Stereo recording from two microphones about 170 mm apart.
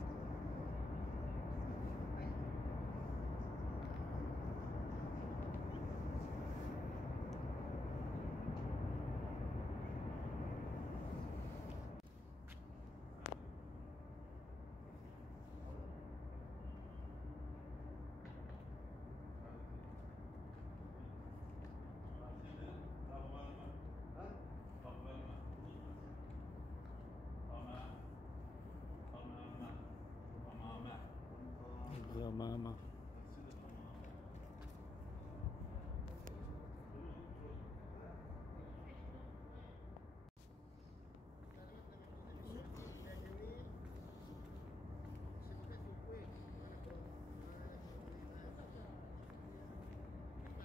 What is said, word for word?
Mama.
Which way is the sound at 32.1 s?
25° left (ahead or behind).